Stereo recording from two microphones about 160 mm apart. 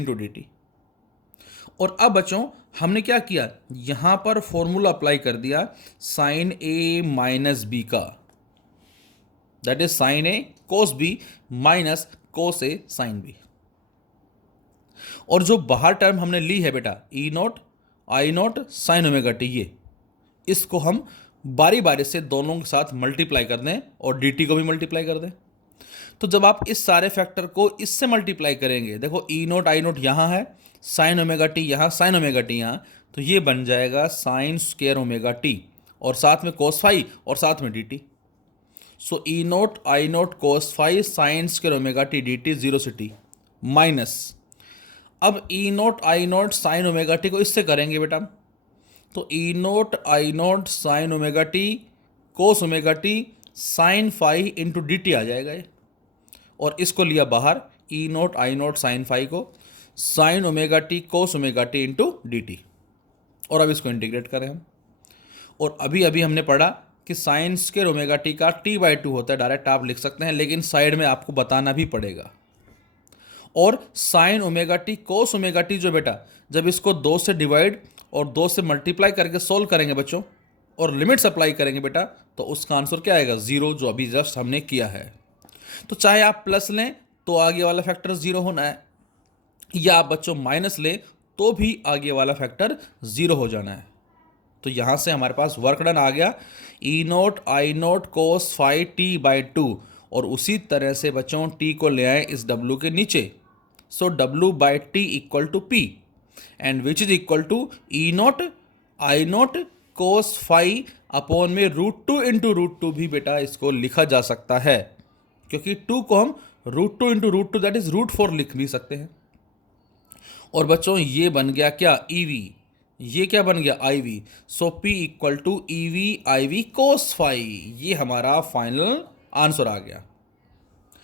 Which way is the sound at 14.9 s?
60° left (ahead or behind).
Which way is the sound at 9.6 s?
60° left (ahead or behind).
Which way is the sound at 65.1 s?
60° left (ahead or behind).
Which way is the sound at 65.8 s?
60° left (ahead or behind).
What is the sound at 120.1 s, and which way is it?
Speech, 60° left (ahead or behind).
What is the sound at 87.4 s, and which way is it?
Speech, 60° left (ahead or behind).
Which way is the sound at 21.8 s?
60° left (ahead or behind).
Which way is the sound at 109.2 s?
60° left (ahead or behind).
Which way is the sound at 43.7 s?
60° left (ahead or behind).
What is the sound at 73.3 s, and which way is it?
Speech, 60° left (ahead or behind).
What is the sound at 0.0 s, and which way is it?
A man's voice, 60° left (ahead or behind).